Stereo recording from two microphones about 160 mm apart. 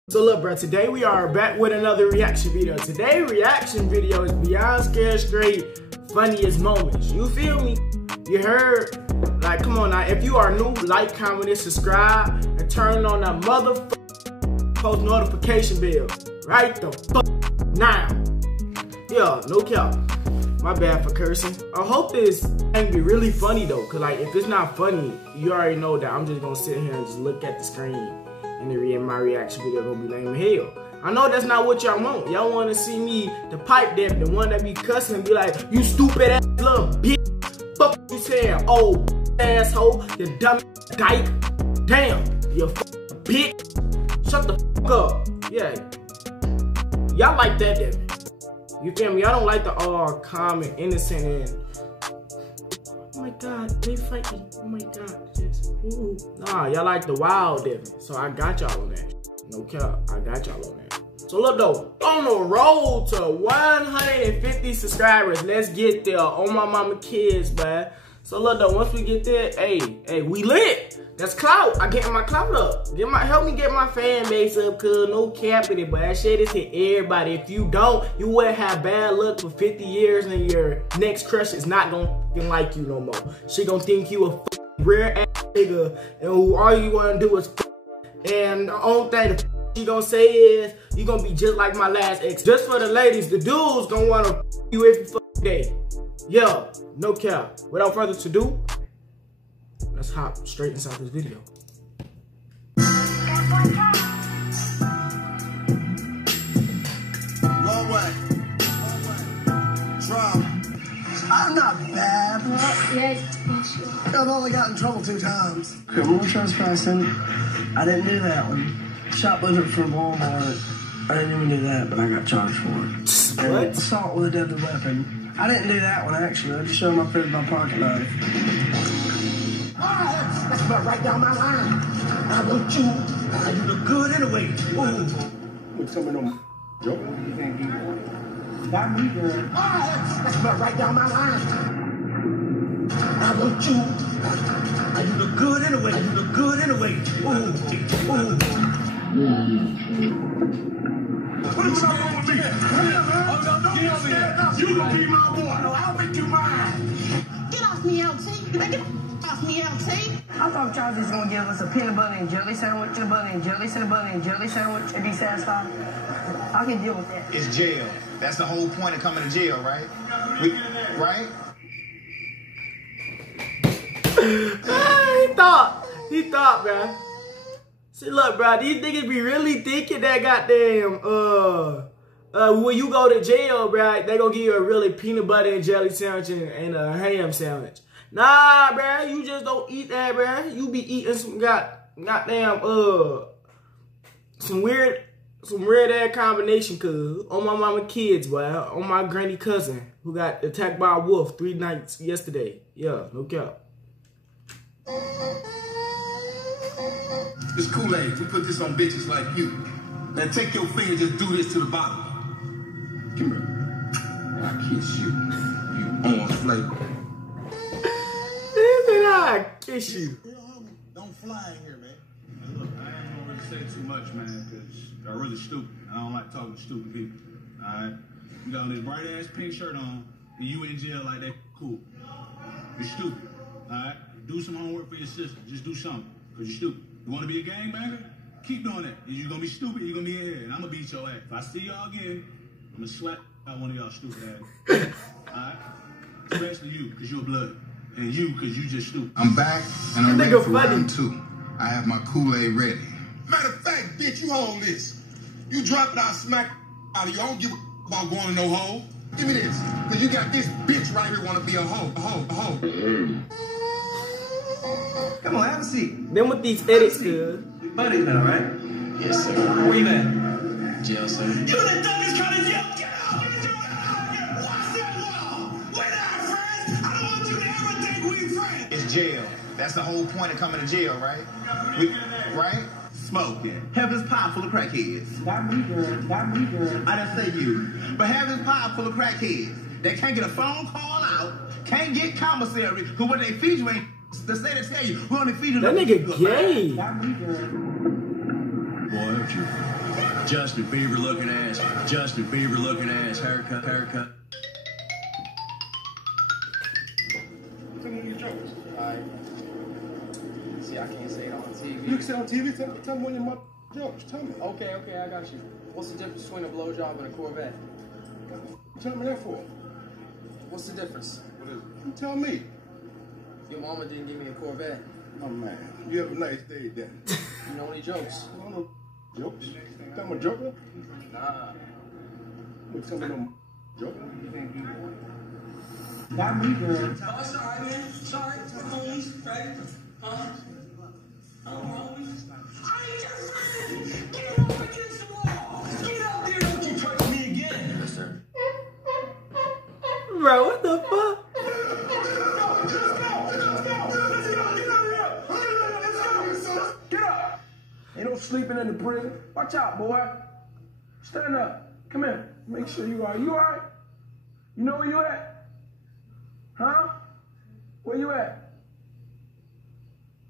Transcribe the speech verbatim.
So look, bro, today we are back with another reaction video. Today's reaction video is beyond scared straight funniest moments. You feel me? You heard? Like, come on now. If you are new, like, comment, and subscribe, and turn on that motherfucking post notification bell right the fuck now. Yeah, no cap. My bad for cursing. I hope this ain't be really funny though, cause like if it's not funny, you already know that I'm just gonna sit here and just look at the screen. And the, my reaction video gonna be lame as hell. I know that's not what y'all want. Y'all wanna see me, the pipe dip, the one that be cussing and be like, you stupid ass little bitch. Fuck you saying, oh asshole, you dumb dyke. Damn, you fucking bitch. Shut the fuck up. Yeah. Y'all like that, Devin. You feel me? Y'all don't like the all calm and innocent and oh my god, they fighting. Oh my god, yes. Ooh. Nah, y'all like the wild Devin. So I got y'all on that. No cap, I got y'all on that. So look though, on the road to one hundred fifty subscribers. Let's get there on my mama kids, man. So look though, once we get there, hey, hey, we lit. That's clout. I getting my clout up. Get my help me get my fan base up, cause no capping it, but that shit is hit everybody. If you don't, you would have bad luck for fifty years and your next crush is not gonna like you no more. She gonna think you a f rare ass nigga and all you wanna do is f and the only thing the she gonna say is you gonna be just like my last ex. Just for the ladies, the dudes gonna wanna f you every f day. Yeah, no cap. Without further ado, let's hop straight inside this video. Long way. Long way. Drama. I'm not bad. Well, yes, I've only gotten in trouble two times. Criminal trespassing. I didn't do that one. Shoplifting from Walmart. I didn't even do that, but I got charged for it. What? And assault with a deadly weapon. I didn't do that one, actually. I just showed my friend my pocket knife. Oh, that's about right down my line. I want you. You look good anyway. Ooh. Look, something on Joe. You think he got me, girl? Oh, that's about right down my line. I want you. You look good anyway. You look good anyway. Ooh. Ooh. What is wrong with me? Oh, no, don't get scared. You gonna be my boy. No, I'll make you mine. Get off me, L T. Get off me, L T. I thought y'all was gonna give us a peanut butter and jelly sandwich, and a butter and jelly sandwich, butter and jelly sandwich, and be satisfied. I can deal with that. It's jail. That's the whole point of coming to jail, right? We, right? he thought. He thought, man. See, look, bro, these niggas be really thinking that goddamn, uh, uh, when you go to jail, bro, they gonna give you a really peanut butter and jelly sandwich and, and a ham sandwich. Nah, bro, you just don't eat that, bro. You be eating some god, goddamn, uh, some weird, some weird ass combination, cuz, on my mama kids, boy, on my granny cousin, who got attacked by a wolf three nights yesterday. Yeah, no cap. This Kool-Aid, we put this on bitches like you. Now take your finger, just do this to the bottom. Come here. And I kiss you. You orange flavor. I kiss you. Don't fly in here, man. Look, I ain't gonna really say too much, man, because they're really stupid. I don't like talking to stupid people. Alright? You got this bright ass pink shirt on, and you in jail like that. Cool. You're stupid. Alright? Do some homework for your sister. Just do something. Because you're stupid. You want to be a gangbanger? Keep doing that. If you're going to be stupid, you're going to be in here. And I'm going to beat your ass. If I see y'all again, I'm going to slap out one of y'all stupid ass. Alright? Especially you, because you're blood. And you, because you just stupid. I'm back, and I'm ready for round two. I have my Kool-Aid ready. Matter of fact, bitch, you on this. You drop it, I'll smack out of you. I don't give a about going to no hole. Give me this. Because you got this bitch right here want to be a hoe. A hoe. A hoe. Come on, have a seat. Then with these edits, good. We buddies now, right? Yes, sir. Where you at? Jail, sir. You the dumbest trying to yell. Get out! What are you doing out here? Watch that wall. We're not friends. I don't want you to ever think we friends. It's jail. That's the whole point of coming to jail, right? We, right? Smoking. Heaven's pie full of crackheads. Got me good. Got me good. I didn't say you. But heaven's pie full of crackheads. They can't get a phone call out. Can't get commissary. Who what they feed you ain't the state they tell you. We only feed you. That nigga gay. Got me good. Boy, don't you? Justin Bieber looking ass. Justin Bieber looking ass. Haircut. Haircut. Tell me your jokes. Alright. See, I can't say it on T V. You can say it on T V. Tell, tell me one of your jokes. Tell me. Okay, okay, I got you. What's the difference between a blowjob and a Corvette? Tell me that for. What's the difference? What is it? You tell me. Your mama didn't give me a Corvette. Oh man, you have a nice day, then. You know any jokes? I don't know jokes. You think I'm a joker? Nah. You tell me no joker. Got me good. Oh, sorry, man. Sorry, homies, right? Huh? Oh, homies. I ain't your friend. Get up against the wall. Get up there, don't you touch me again. Yes, sir. Bro, what the fuck? Ain't no sleeping in the prison. Watch out, boy. Stand up. Come here. Make sure you are. You all right? You know where you at? Huh? Where you at?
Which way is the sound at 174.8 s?
Centre (ahead or behind).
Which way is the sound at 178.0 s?
Centre (ahead or behind).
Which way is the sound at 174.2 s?
Centre (ahead or behind).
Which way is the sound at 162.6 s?
20° left (ahead or behind).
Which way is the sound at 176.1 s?
Centre (ahead or behind).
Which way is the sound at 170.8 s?
20° left (ahead or behind).